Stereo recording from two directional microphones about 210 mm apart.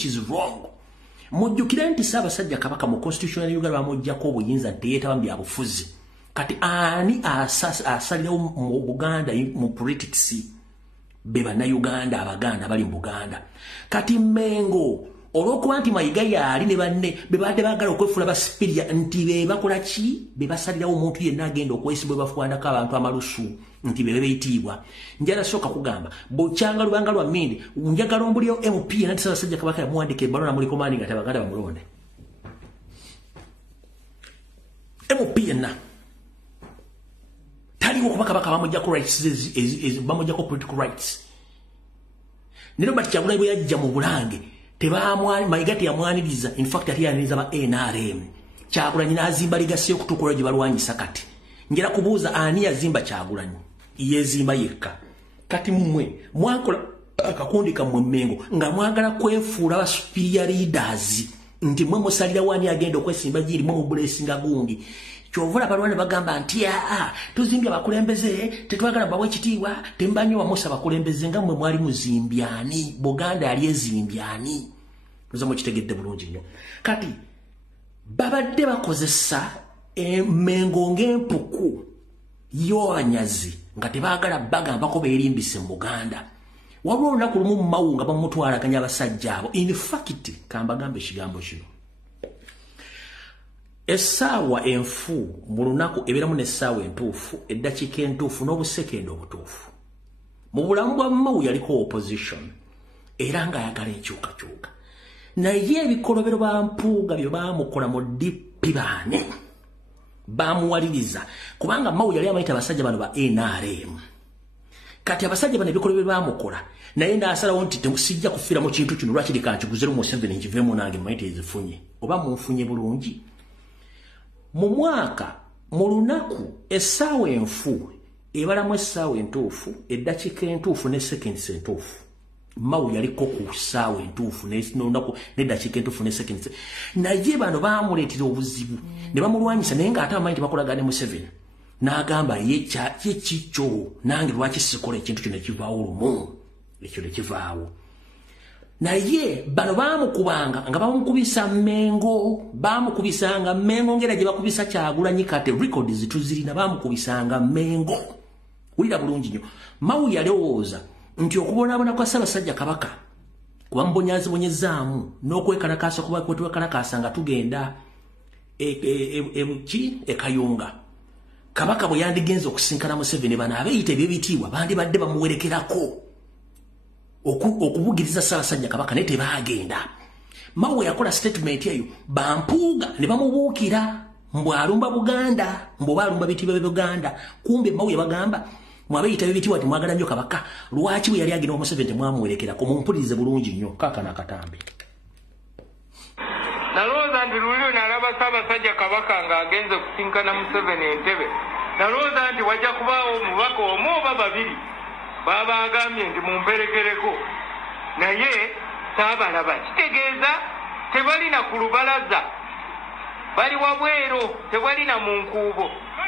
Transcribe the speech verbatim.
is wrong. Mujjukira nti Ssaabasajja Kabaka mu constitution ya Uganda bamujjako obuyinza nti yeetaba mu byabufuzi. Kati ani asas asalira mu Buganda mu politics be bannayuganda abaganda bali mu Buganda. Kati Mengo olwokuba nti Mayiga yali ne banne be badde baagala okwefula basipiria nti be bakola ki be basalirawo omuntu yenna agenda okwesibwa bafuwandako abantu amalusu nti be beyitibwa. Njala soka kugamba Bukyanga Lubanga lwa Mindi njagala ombulyo M P nanti Ssaabasajja Kabaka yamuwandika ebbalo muli komandi nga tabaganda bamulonde. M P yenna taliwo kuba Kabaka bamujjako rights bamujjako political rights. Nero Robert Kyagulanyi bwe yajja mu Bulange tebamwani Mayiga teyamwaniriza, in fact ati yaniriza ba N R M. Kyagulanyi n'azimba ligasi okutukula gye balwanyisa kati. Njera kubuuza ani yazimba Kyagulanyi yezimba yekka. Kati mmwe mwakola akakundi kamwe Mengo nga mwagala kwefuula ba superior leaders nti mwe musalira wani agenda okwesimba jiri mwe mubulesinga gundi. Kyovula balwana bagamba nti aa tuzimbya bakulembeze tetwagala bawe kitiibwa tembanyo wa Musa bakulembeze nga mwe mwali muzimbyani Buganda yali ezimbyani. Muza mukitegedde bulungi nnyo. Kati babadde bakozesa e Mengo ng'empuku y'obanyazi nga tebaagala bagambako beerimbise mu Buganda. Wabula olunaku lumu mu Mawu nga bamutwalaganya abasajja abo. In fact kambagambe ekigambo kino. Essaawa enfu mu lunaku ebeeramu n'essaawa entuufu eddakiika entuufu n'obusekendo obutuufu. Mu bulamu bwa Mawu yaliko opposition era ng'ayagala enkyukakyuka. Naye ebikolobero ba Mpuuga bye baamukola mu D P baane bamuwaliriza kubanga Mawu yali amayita abasajja bano ba N R M. Kati abasajja bano ebikolobero baamukola naye n'asalawo nti temusijja kufiira mu kintu kino lwaki likankiguzero mu Museveni nkiveemu nange mmayita ezifunye oba munfunye bulungi. Mu mwaka mu lunaku essaawa enfu ebalamu essaawa entuufu eddakiika entuufu ne seconds entuufu. Mawu yaliko ku ssaawa entuufu n'olunaku n'eddakiika entuufu ne seconds. Naye bano baamuleetera obuzibu ne bamulwanyisa naye ng'ate amanyi tebakolagana ne Museveni. N'agamba ye kikyo nange lwaki sikola ekintu kino ekivaawo lumu ekyo ne kivaawo. Naye bano baamukubanga nga bamukubisa Mengo baamukubisanga Mengo ngera gye bakubisa Kyagulanyi kate records tuzirina baamukubisanga Mengo. Wulira bulungi nnyo. Mawu yalowooza nti okubonaabona kwa Ssaabasajja Kabaka kuba mubonyaazibonyezaamu n'okwekalakaasa kuba kwetwekalakaasa nga tugenda ki e-Kayunga. Kabaka bwe yandigenza okusinkana Museveni bano abeeyita eby'ebitiibwa bandibadde bamuwerekerako okubugiriza Ssaabasajja Kabaka naye tebaagenda. Mawu yakola statement eyo Bampuuga ne bamubuukira mbu alumba Buganda mbu oba alumba bitiibwa bye Buganda. Kumbe Mawu yabagamba mwabeeyita eby'ebitiibwa temwagala nnyo Kabaka lwaki bwe yali agenda Museveni temwamuwerekerako. Mumpulirize bulungi nnyo kaaka n'akatambi. Nalowooza nti luli nalaba Ssaabasajja Kabaka ng'agenze kusinkana Museveni Entebbe nalowooza nti wajja kubaawo omubaka omu oba babiri baba agambye nti mumperekereko naye saabalaba. Kitegeeza tebalina ku lubalaza bali wabwero tebalina mu nkuubo.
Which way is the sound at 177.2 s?
Centre (ahead or behind).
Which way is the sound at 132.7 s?
Centre (ahead or behind).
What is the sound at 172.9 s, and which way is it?
A man's voice, centre (ahead or behind).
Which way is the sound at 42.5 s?
Centre (ahead or behind).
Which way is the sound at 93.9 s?
Centre (ahead or behind).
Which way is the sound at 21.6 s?
Centre (ahead or behind).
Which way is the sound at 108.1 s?
5° right (ahead or behind).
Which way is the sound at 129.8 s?
Centre (ahead or behind).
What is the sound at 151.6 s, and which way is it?
A man's voice, centre (ahead or behind).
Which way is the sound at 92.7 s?
Centre (ahead or behind).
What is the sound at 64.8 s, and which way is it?
Speech, centre (ahead or behind).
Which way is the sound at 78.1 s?
Centre (ahead or behind).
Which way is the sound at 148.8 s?
Centre (ahead or behind).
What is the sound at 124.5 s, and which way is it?
Speech, centre (ahead or behind).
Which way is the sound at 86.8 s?
Centre (ahead or behind).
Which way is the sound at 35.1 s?
Centre (ahead or behind).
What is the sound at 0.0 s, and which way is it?
Speech, centre (ahead or behind).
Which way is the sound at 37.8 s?
Centre (ahead or behind).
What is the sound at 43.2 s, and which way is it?
Speech, centre (ahead or behind).